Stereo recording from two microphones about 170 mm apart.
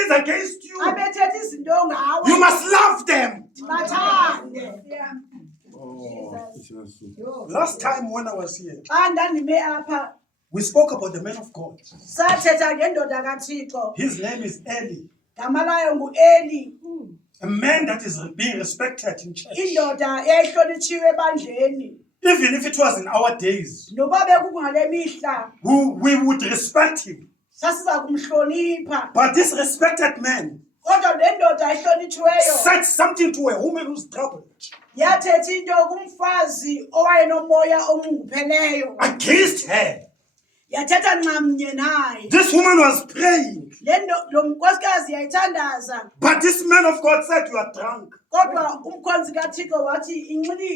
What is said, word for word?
against you, you must love them. Oh, last time when I was here, we spoke about the man of God. His name is Eli. A man that is being respected in church. Even if it was in our days, we, we would respect him. But this respected man said something to a woman who's troubled against her. This woman was praying, but this man of God said, you are drunk.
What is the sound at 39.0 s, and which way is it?
Speech, centre (ahead or behind).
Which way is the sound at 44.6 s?
10° right (ahead or behind).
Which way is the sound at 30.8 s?
Centre (ahead or behind).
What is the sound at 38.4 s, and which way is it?
Speech, 20° right (ahead or behind).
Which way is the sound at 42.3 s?
5° left (ahead or behind).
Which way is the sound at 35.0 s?
15° right (ahead or behind).